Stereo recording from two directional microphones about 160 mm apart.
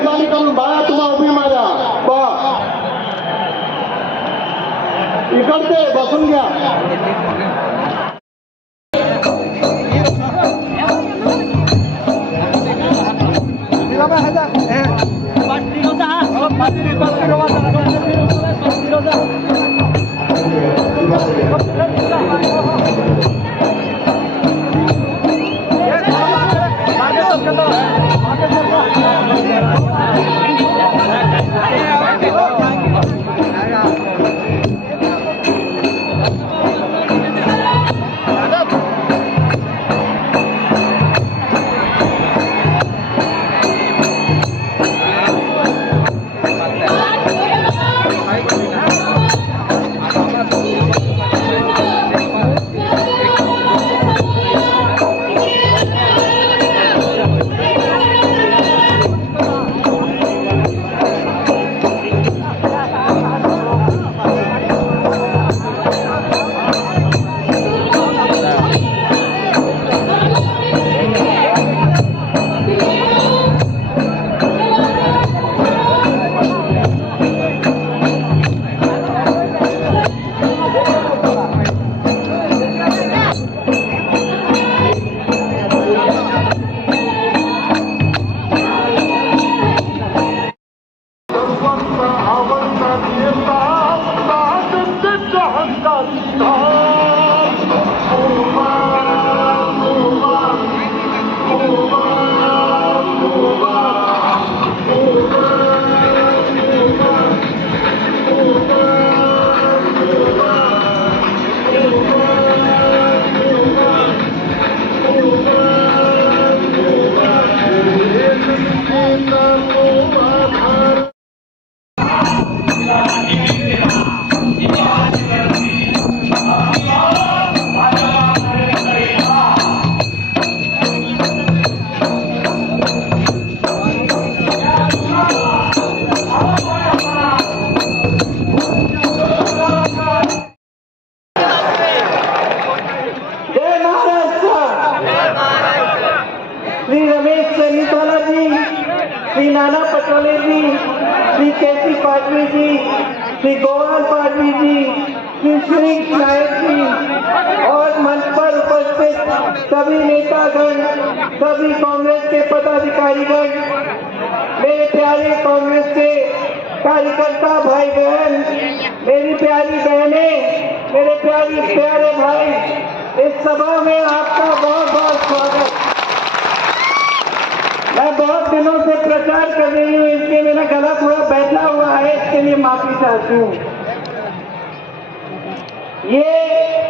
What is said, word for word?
करून बाळा तुम्हा उभी माझ्या इकडते बसून घ्या. श्री रमेश चन्नीवाला जी, श्री नाना पटोले जी, श्री केसी पाटवी जी, श्री गोपाल पाटवी जी, श्री श्री नायक जी और मंच पर उपस्थित सभी नेतागण, सभी कांग्रेस के पदाधिकारीगण, मेरे प्यारे कांग्रेस के कार्यकर्ता भाई बहन, मेरी प्यारी बहनें, मेरे प्यारी प्यारे भाई, इस सभा में आपका बहुत बहुत स्वागत। मैं बहुत दिनों से प्रचार कर रही हूँ, इसलिए मेरा गला थोड़ा बैठा हुआ है, इसके लिए माफी चाहती हूँ। ये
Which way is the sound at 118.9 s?
90° left.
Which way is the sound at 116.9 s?
90° left.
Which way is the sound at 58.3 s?
50° left (ahead or behind).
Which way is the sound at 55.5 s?
60° left (ahead or behind).